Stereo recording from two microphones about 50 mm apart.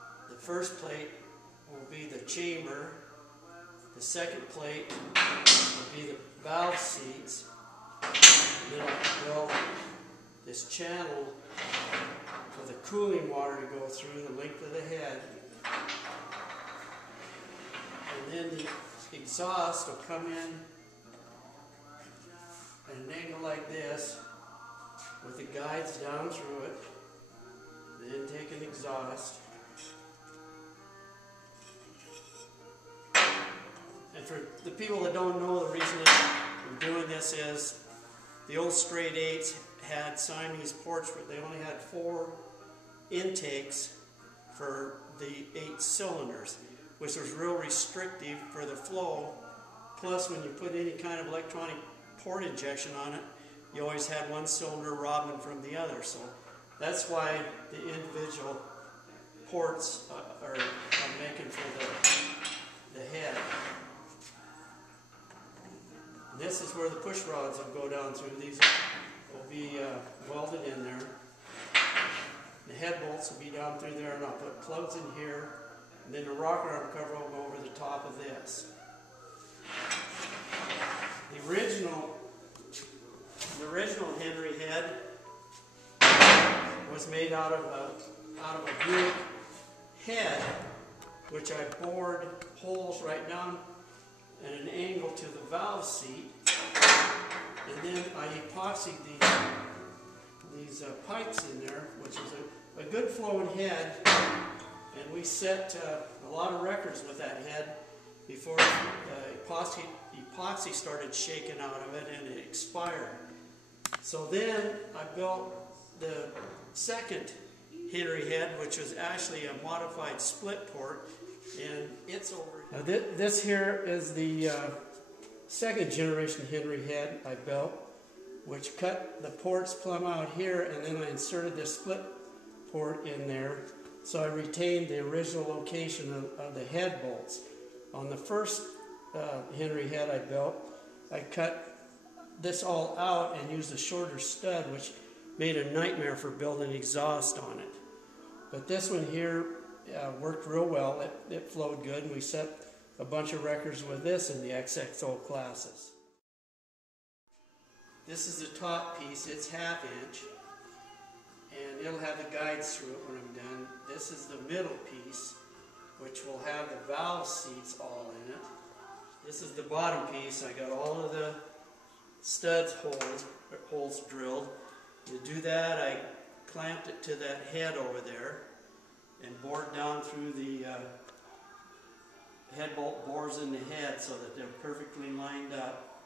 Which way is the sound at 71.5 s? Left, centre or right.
Centre.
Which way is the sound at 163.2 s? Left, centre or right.
Centre.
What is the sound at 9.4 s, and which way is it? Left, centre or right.
Speech, centre.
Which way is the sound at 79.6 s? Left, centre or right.
Centre.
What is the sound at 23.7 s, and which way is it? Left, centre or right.
Speech, centre.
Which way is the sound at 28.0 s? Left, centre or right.
Centre.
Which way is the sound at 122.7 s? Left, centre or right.
Left.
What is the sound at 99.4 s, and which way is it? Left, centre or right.
Music, centre.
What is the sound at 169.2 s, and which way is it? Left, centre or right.
A man's voice, centre.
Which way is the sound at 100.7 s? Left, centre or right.
Centre.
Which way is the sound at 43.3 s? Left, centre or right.
Centre.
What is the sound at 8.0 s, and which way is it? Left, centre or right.
Sliding door, centre.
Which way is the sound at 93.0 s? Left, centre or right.
Centre.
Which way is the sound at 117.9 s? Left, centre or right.
Centre.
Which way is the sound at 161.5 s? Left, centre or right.
Centre.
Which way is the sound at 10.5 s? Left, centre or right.
Centre.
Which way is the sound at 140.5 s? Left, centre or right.
Centre.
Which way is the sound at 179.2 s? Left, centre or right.
Right.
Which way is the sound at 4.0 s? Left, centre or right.
Centre.